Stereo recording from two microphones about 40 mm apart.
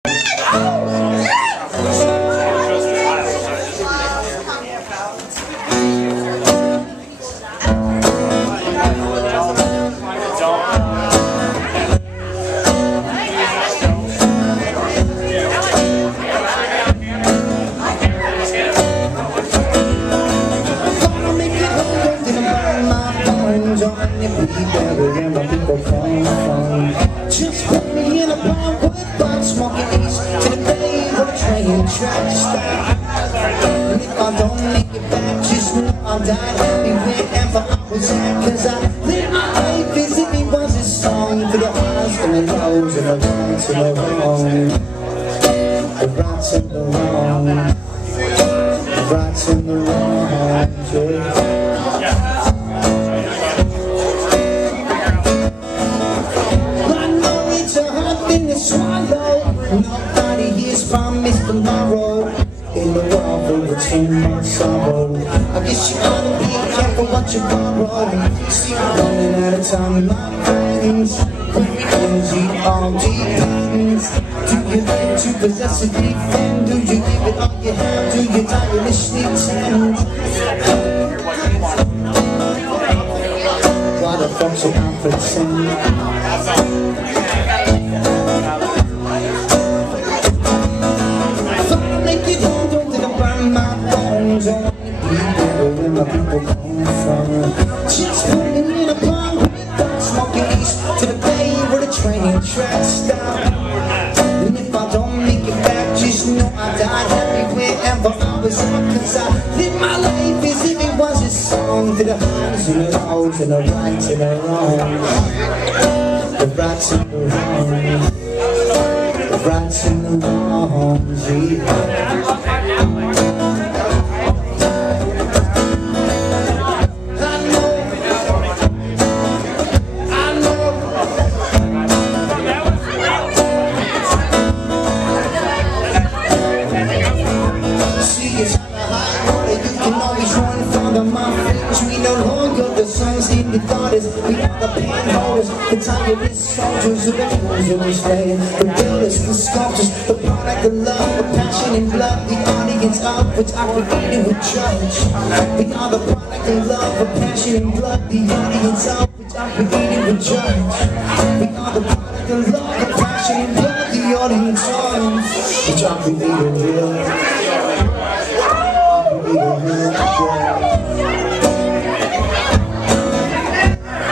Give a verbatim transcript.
Just put me in a bar with blood smoking east to the bay where the train tracks stop. And if I don't make it back, just know I'll die happy wherever I was at. Cause I live my life as if it was a song, for the highs and the lows and the rights and the wrong, the rights and the wrong, the rights and the wrongs, yeah. Swallow. Nobody here's promised tomorrow. In the world full of too much sorrow, I guess you gotta be careful what you borrow. See, I'm running out of time with my friends. Energy all depends. Do you live to possess a defend? Do you give it all you have? Do you tirelessly tend? Why the fuck should I pretend? Just putting in a bar with smoking east to the bay where the train tracks stop. And if I don't make it back, just know I died happy wherever I was at. Cause I live my life as if it was a song, to the highs and the lows and the rights and the wrongs, the rights and the wrongs, the rights and the wrongs, yeah. The sons and the daughters, we are the panholders, the tireless soldiers, the rebels who were slain, the builders, the sculptors, the product of love, the passion and blood, the audience of which I created with judge. We are the product of love, the passion and blood, the audience of which I created with judge. We are the product of love, the passion and blood, the audience of which I created with judge.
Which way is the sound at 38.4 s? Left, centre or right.
Left.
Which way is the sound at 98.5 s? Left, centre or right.
Centre.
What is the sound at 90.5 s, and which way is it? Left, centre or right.
Music, left.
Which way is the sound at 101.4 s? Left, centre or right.
Left.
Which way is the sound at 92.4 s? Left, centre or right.
Centre.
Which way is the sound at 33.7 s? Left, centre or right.
Left.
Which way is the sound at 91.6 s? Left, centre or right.
Centre.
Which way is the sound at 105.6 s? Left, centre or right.
Left.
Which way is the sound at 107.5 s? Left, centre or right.
Centre.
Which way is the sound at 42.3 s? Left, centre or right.
Left.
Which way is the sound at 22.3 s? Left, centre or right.
Centre.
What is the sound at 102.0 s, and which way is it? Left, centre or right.
Music, centre.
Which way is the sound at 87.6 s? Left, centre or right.
Centre.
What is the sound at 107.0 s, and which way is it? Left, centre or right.
Music, centre.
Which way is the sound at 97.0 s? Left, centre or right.
Centre.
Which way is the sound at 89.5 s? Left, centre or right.
Centre.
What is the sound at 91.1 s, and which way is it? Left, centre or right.
Music, centre.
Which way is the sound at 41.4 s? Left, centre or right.
Left.